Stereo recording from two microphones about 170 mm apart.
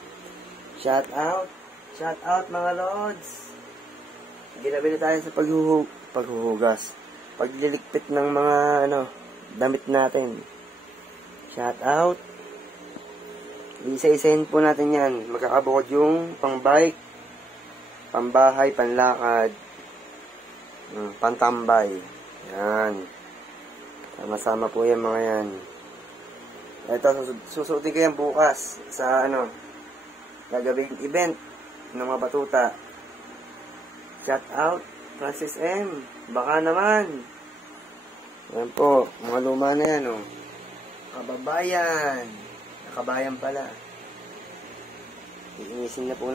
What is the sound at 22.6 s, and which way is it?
Speech, 10° right (ahead or behind).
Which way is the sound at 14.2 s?
5° left (ahead or behind).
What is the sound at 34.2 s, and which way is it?
A man's voice, 10° right (ahead or behind).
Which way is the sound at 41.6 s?
5° left (ahead or behind).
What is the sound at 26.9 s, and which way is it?
A man's voice, 15° right (ahead or behind).